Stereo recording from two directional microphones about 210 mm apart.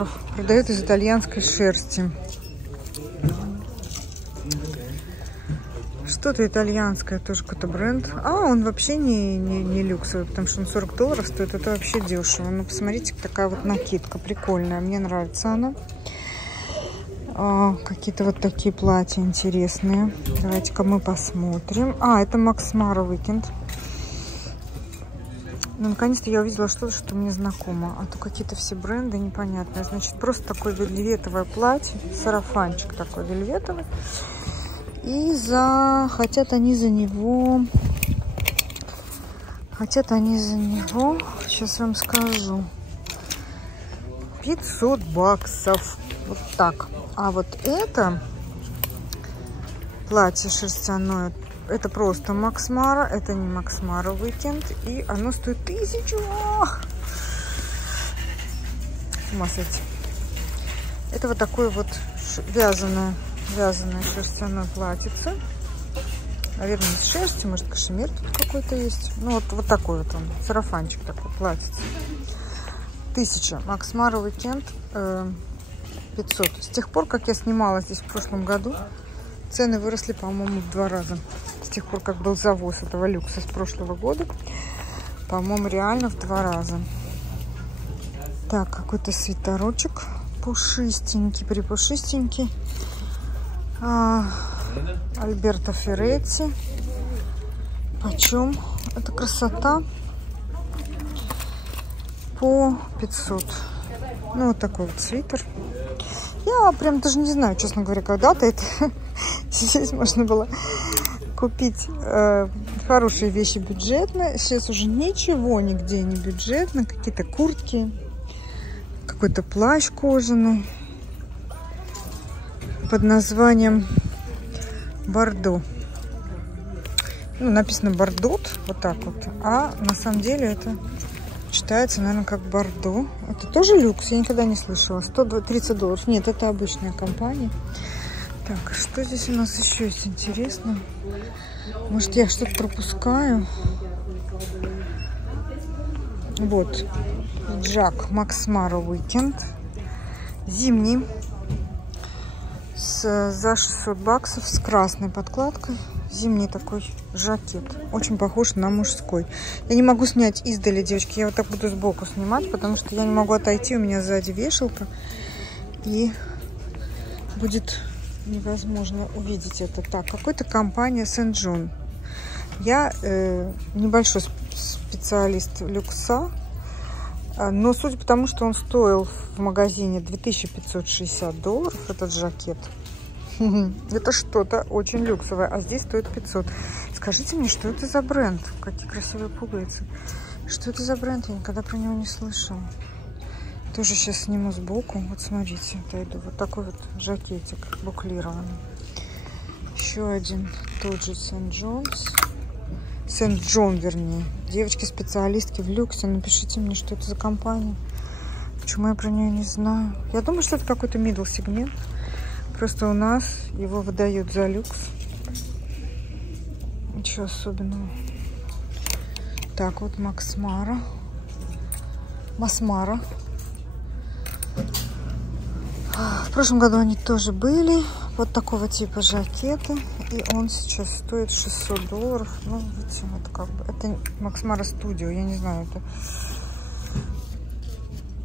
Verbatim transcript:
Продают из итальянской шерсти. Что-то итальянское, тоже какой-то бренд. А, он вообще не, не, не люксовый, потому что он сорок долларов стоит. Это вообще дешево. Ну, посмотрите, такая вот накидка прикольная. Мне нравится она. А, какие-то вот такие платья интересные. Давайте-ка мы посмотрим. А, это Max Mara Weekend. Ну, наконец-то я увидела что-то, что мне знакомо. А то какие-то все бренды непонятные. Значит, просто такое вельветовое платье. Сарафанчик такой вельветовый. И за... Хотят они за него... Хотят они за него... Сейчас вам скажу. пятьсот баксов. Вот так. А вот это платье шерстяное, это просто Max Mara. Это не Max Mara Weekend. И оно стоит тысячу. С ума сойти. Это вот такое вот вязаное. Вязаное шерстяное платьице. Наверное, из шерсти, может, кашемир тут какой-то есть. Ну, вот, вот такой вот он. Сарафанчик такой, платьице. Тысяча. Max Mara Weekend э, пятьсот. С тех пор, как я снимала здесь в прошлом году, цены выросли, по-моему, в два раза. С тех пор, как был завоз этого люкса с прошлого года, по-моему, реально в два раза. Так, какой-то свитерочек пушистенький, припушистенький. А, Альберто Ферретти. Почем? Это красота. По пятьсот. Ну, вот такой вот свитер. Я прям даже не знаю, честно говоря, когда-то это здесь можно было купить э, хорошие вещи бюджетные. Сейчас уже ничего нигде не бюджетно. Какие-то куртки, какой-то плащ кожаный под названием Бордо. Ну, написано Бордот, вот так вот. А на самом деле это читается, наверное, как Бордо. Это тоже люкс, я никогда не слышала. сто тридцать долларов. Нет, это обычная компания. Так, что здесь у нас еще есть интересно? Может, я что-то пропускаю? Вот. Джак Max Mara Weekend. Зимний. С, за шестьсот баксов с красной подкладкой. Зимний такой жакет. Очень похож на мужской. Я не могу снять издали, девочки. Я вот так буду сбоку снимать, потому что я не могу отойти. У меня сзади вешалка. И будет невозможно увидеть это. Так, какой-то компания Сен-Джон. Я э, небольшой специалист люкса. Но судя по тому, что он стоил в магазине две тысячи пятьсот шестьдесят долларов, этот жакет, это что-то очень люксовое, а здесь стоит пятьсот. Скажите мне, что это за бренд? Какие красивые пуговицы. Что это за бренд? Я никогда про него не слышала. Тоже сейчас сниму сбоку. Вот смотрите, отойду. Вот такой вот жакетик буклированный. Еще один тот же Сент-Джонс. Сент-Джон, вернее. Девочки-специалистки в люксе, напишите мне, что это за компания. Почему я про нее не знаю. Я думаю, что это какой-то middle сегмент. Просто у нас его выдают за люкс. Ничего особенного. Так, вот Max Mara. Max Mara. В прошлом году они тоже были. Вот такого типа жакеты. И он сейчас стоит шестьсот долларов. Ну, видите, это как бы... Это Max Mara Studio. Я не знаю, это...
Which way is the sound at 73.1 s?
15° left (ahead or behind).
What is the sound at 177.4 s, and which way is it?
Speech, 10° left (ahead or behind).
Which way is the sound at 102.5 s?
25° left (ahead or behind).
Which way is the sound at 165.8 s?
15° left (ahead or behind).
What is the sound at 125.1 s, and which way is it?
A woman's voice, 15° left (ahead or behind).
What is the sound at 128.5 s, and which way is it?
A woman's voice, 5° left (ahead or behind).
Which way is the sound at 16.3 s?
20° left (ahead or behind).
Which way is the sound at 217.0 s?
5° left (ahead or behind).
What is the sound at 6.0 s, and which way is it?
Speech, 10° left (ahead or behind).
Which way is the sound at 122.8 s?
15° left (ahead or behind).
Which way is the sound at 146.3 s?
30° left (ahead or behind).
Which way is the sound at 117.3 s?
25° left (ahead or behind).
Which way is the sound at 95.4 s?
10° left (ahead or behind).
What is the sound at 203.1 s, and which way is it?
Speech, 15° left (ahead or behind).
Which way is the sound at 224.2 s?
55° left (ahead or behind).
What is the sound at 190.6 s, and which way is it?
Speech, 15° left (ahead or behind).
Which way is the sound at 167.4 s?
30° left (ahead or behind).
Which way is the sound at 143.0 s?
25° left (ahead or behind).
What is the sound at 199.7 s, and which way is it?
A woman's voice, 20° left (ahead or behind).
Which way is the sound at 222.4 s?
20° left (ahead or behind).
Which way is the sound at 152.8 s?
15° left (ahead or behind).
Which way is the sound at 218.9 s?
55° left (ahead or behind).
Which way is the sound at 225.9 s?
20° left (ahead or behind).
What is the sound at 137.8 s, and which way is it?
Speech, 15° left (ahead or behind).